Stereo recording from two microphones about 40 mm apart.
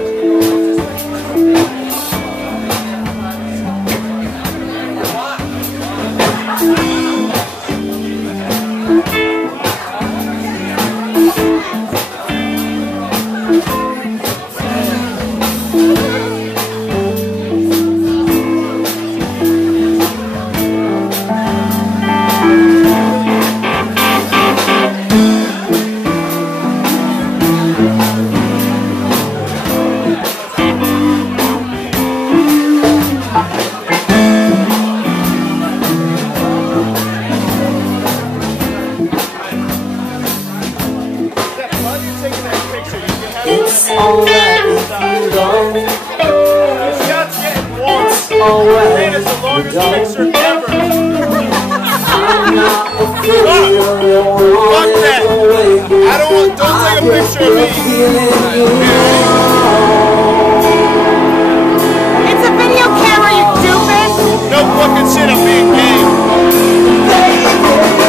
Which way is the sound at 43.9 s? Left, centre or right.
Centre.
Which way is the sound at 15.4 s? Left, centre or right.
Right.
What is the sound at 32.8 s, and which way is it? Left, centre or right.
Music, centre.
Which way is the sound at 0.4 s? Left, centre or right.
Right.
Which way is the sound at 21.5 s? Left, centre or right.
Centre.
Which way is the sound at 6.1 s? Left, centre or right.
Right.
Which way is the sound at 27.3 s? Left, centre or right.
Centre.